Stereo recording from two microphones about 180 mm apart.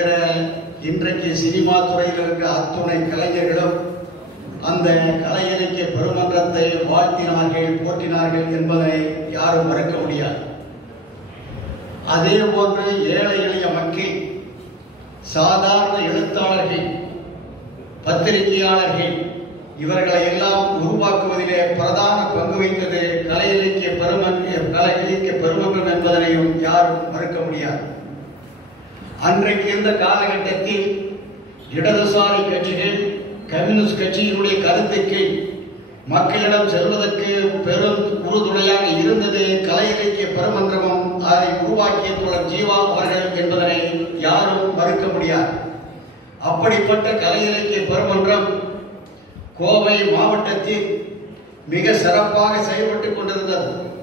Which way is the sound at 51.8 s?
60° left (ahead or behind).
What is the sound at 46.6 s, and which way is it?
A man's voice, 65° left (ahead or behind).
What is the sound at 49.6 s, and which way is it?
A man's voice, 60° left (ahead or behind).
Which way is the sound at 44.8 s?
60° left (ahead or behind).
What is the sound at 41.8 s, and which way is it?
A man's voice, 60° left (ahead or behind).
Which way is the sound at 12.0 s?
60° left (ahead or behind).